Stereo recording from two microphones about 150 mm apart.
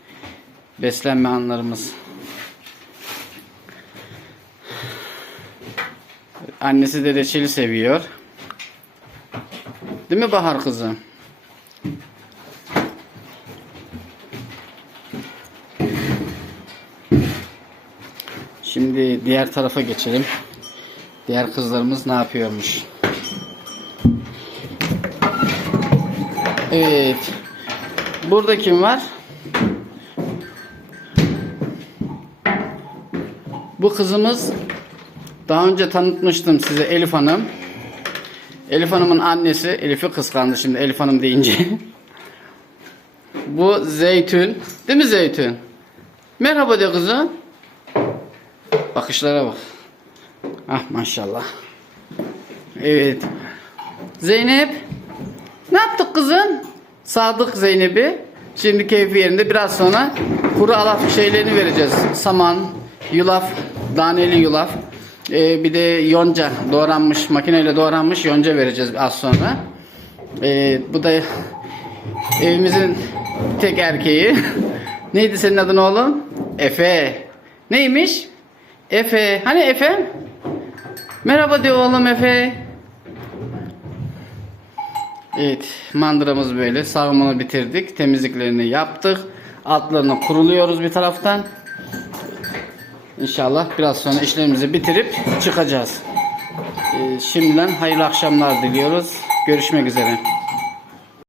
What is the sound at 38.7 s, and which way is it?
Speech, 10° right (ahead or behind).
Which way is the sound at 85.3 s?
10° right (ahead or behind).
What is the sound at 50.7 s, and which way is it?
Speech, 15° right (ahead or behind).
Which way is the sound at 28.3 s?
15° right (ahead or behind).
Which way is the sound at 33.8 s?
15° right (ahead or behind).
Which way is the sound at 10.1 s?
15° right (ahead or behind).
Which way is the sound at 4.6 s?
10° right (ahead or behind).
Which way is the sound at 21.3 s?
25° right (ahead or behind).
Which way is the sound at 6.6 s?
10° right (ahead or behind).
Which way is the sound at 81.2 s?
10° right (ahead or behind).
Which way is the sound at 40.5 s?
15° right (ahead or behind).